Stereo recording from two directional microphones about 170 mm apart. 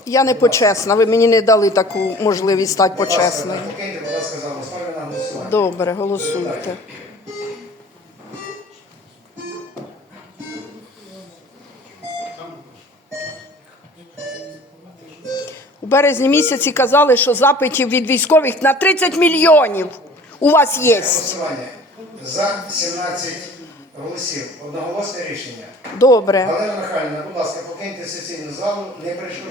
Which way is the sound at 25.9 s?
20° left (ahead or behind).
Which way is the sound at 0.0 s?
20° left (ahead or behind).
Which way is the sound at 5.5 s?
15° left (ahead or behind).